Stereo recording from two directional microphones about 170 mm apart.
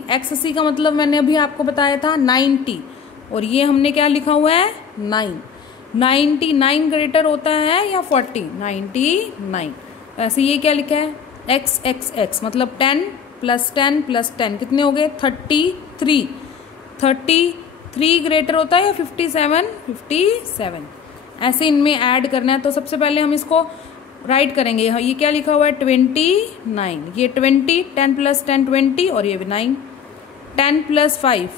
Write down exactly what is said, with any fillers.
X सी का मतलब मैंने अभी आपको बताया था नाइन्टी, और ये हमने क्या लिखा हुआ है नाइन। नाइन्टी नाइन ग्रेटर होता है या फोर्टी, नाइन्टी नाइन। ऐसे ये क्या लिखा है एक्स एक्स एक्स मतलब ten plus ten plus ten कितने हो गए thirty three. Thirty three greater होता है या फिफ्टी सेवन, फिफ्टी सेवन। ऐसे इनमें ऐड करना है। तो सबसे पहले हम इसको राइट करेंगे। ये क्या लिखा हुआ है ट्वेंटी नाइन, ये twenty, ten plus ten twenty और ये भी नाइन। Ten plus five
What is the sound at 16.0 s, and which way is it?
A woman's voice, 30° left (ahead or behind).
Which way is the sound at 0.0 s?
30° left (ahead or behind).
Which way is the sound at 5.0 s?
25° left (ahead or behind).